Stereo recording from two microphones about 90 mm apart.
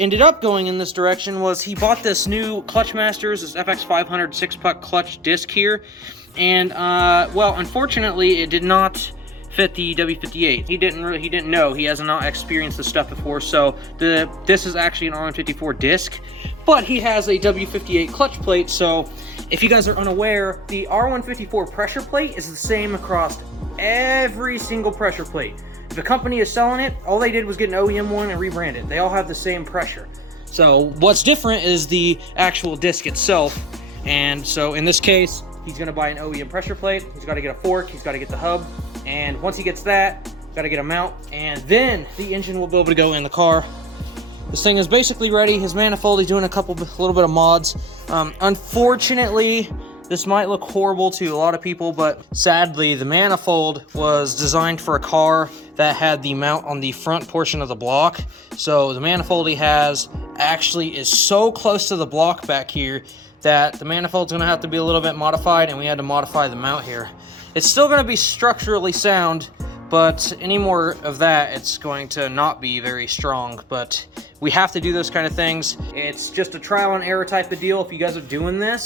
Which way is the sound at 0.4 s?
90° right.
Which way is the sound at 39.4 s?
30° right (ahead or behind).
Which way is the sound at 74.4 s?
40° right (ahead or behind).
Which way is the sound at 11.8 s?
20° right (ahead or behind).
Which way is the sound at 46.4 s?
35° right (ahead or behind).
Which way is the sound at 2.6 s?
50° right (ahead or behind).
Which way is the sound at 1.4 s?
30° right (ahead or behind).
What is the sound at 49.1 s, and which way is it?
Speech, 55° right (ahead or behind).